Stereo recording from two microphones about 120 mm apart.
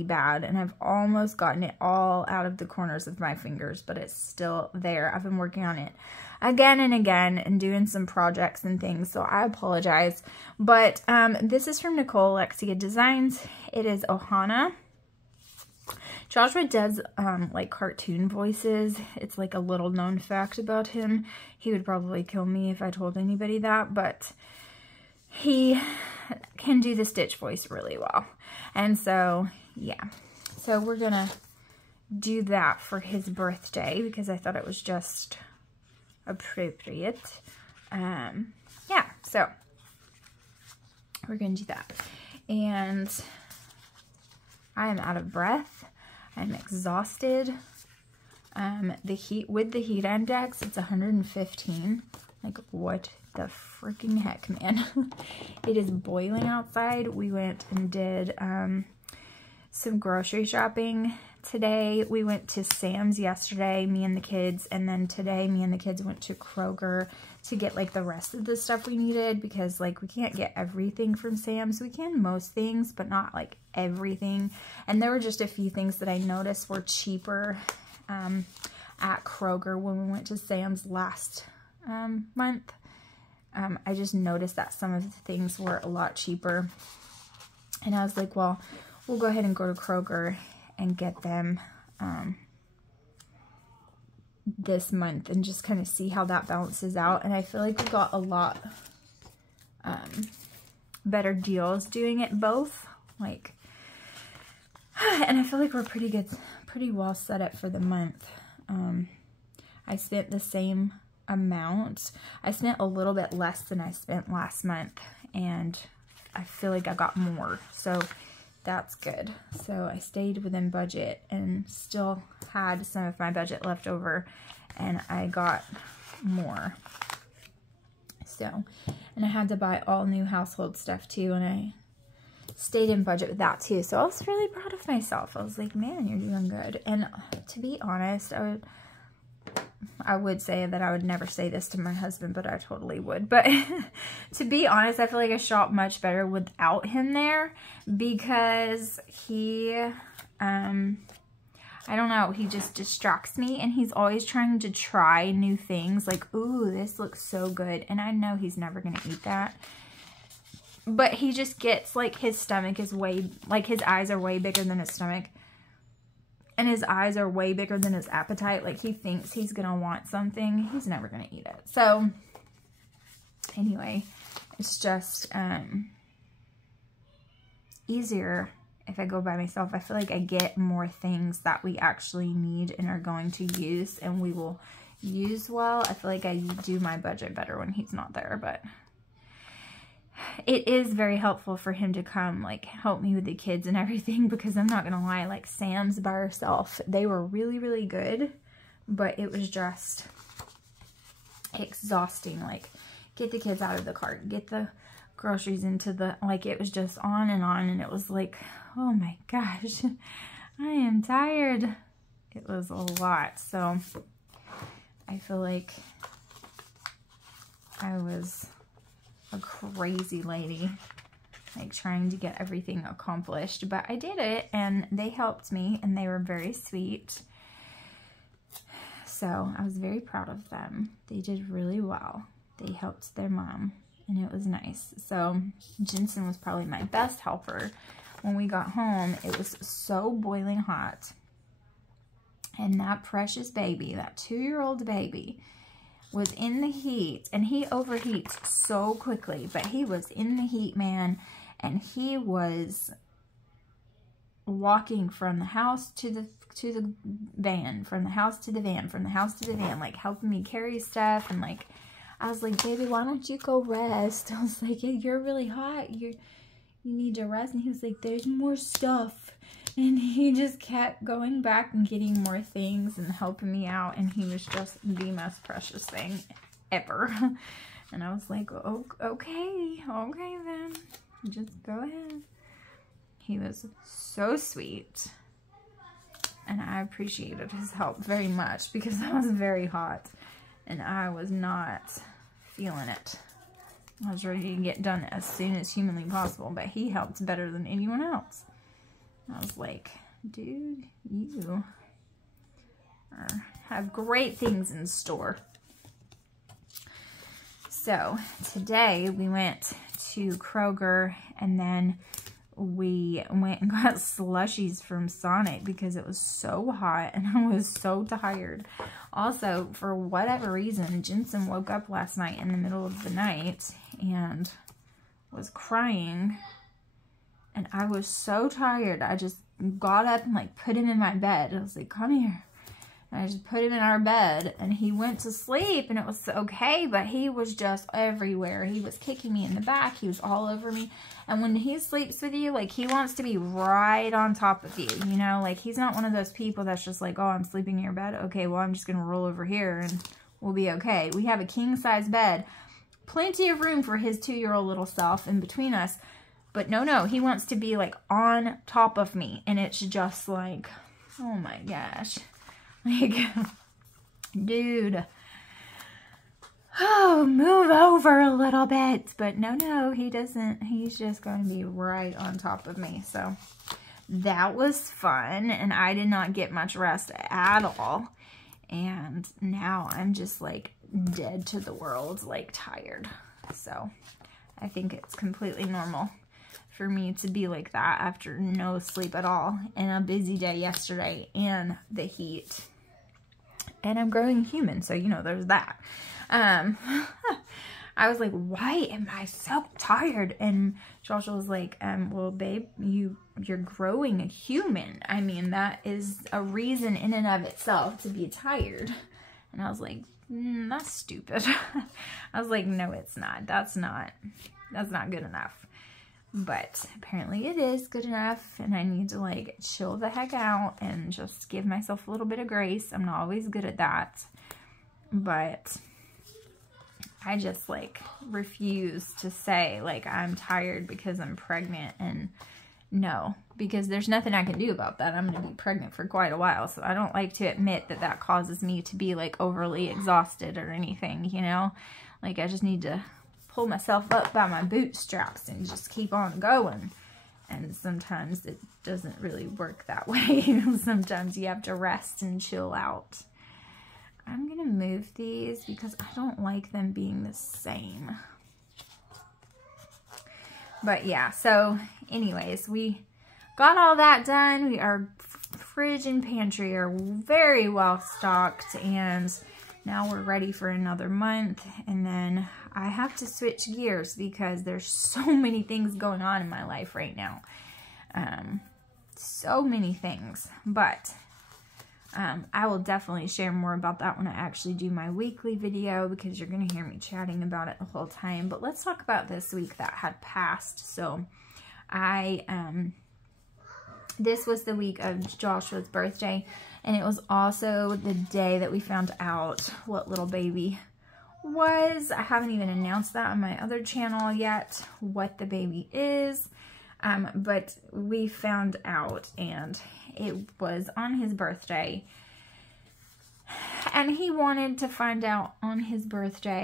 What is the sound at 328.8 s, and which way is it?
Speech, 25° left (ahead or behind).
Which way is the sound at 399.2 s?
15° left (ahead or behind).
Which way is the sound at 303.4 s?
20° left (ahead or behind).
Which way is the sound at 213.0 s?
20° left (ahead or behind).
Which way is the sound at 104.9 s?
15° left (ahead or behind).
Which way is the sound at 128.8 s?
50° left (ahead or behind).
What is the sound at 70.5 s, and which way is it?
Speech, 25° left (ahead or behind).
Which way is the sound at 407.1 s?
30° left (ahead or behind).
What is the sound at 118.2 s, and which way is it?
Speech, 20° left (ahead or behind).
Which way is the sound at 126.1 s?
Centre (ahead or behind).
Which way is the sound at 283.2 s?
5° left (ahead or behind).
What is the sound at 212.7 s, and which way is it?
Speech, 5° right (ahead or behind).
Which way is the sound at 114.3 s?
20° left (ahead or behind).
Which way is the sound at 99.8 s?
35° left (ahead or behind).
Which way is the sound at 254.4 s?
35° left (ahead or behind).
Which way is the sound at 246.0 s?
40° left (ahead or behind).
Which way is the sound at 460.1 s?
20° left (ahead or behind).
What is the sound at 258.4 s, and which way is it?
Speech, 30° left (ahead or behind).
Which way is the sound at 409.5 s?
Centre (ahead or behind).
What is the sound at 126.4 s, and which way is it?
Speech, 10° left (ahead or behind).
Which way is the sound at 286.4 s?
10° left (ahead or behind).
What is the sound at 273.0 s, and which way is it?
Speech, 25° left (ahead or behind).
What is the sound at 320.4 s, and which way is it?
Speech, 35° left (ahead or behind).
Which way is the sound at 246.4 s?
30° left (ahead or behind).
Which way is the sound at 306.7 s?
35° left (ahead or behind).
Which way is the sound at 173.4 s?
20° left (ahead or behind).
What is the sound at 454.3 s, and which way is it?
Speech, 20° left (ahead or behind).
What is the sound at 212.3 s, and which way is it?
Speech, 15° left (ahead or behind).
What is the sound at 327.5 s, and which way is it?
Speech, 20° left (ahead or behind).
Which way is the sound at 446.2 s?
20° left (ahead or behind).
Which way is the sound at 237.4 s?
5° right (ahead or behind).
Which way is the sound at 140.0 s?
25° left (ahead or behind).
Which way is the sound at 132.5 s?
35° left (ahead or behind).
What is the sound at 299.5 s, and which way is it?
Speech, 25° left (ahead or behind).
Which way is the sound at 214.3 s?
25° left (ahead or behind).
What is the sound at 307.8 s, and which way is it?
Speech, 25° left (ahead or behind).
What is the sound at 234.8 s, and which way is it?
A woman's voice, 35° left (ahead or behind).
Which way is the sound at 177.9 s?
25° left (ahead or behind).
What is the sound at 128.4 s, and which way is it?
Speech, 35° left (ahead or behind).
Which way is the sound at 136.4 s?
45° left (ahead or behind).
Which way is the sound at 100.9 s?
15° left (ahead or behind).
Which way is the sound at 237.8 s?
10° left (ahead or behind).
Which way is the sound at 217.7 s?
25° left (ahead or behind).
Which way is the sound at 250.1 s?
30° left (ahead or behind).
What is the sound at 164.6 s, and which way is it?
Speech, 25° left (ahead or behind).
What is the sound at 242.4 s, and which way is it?
Speech, 30° left (ahead or behind).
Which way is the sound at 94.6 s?
45° left (ahead or behind).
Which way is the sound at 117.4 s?
15° left (ahead or behind).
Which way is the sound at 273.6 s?
15° left (ahead or behind).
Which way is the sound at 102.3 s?
20° left (ahead or behind).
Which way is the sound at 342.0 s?
10° left (ahead or behind).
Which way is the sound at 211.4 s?
15° left (ahead or behind).